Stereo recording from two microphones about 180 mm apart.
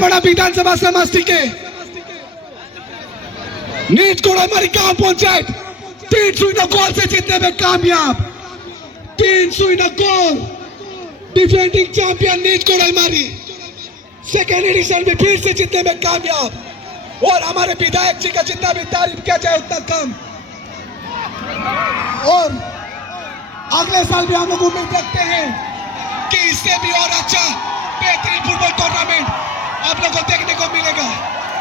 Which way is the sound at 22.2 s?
25° left (ahead or behind).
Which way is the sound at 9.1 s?
30° left (ahead or behind).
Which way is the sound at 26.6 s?
60° right (ahead or behind).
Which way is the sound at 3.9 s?
30° right (ahead or behind).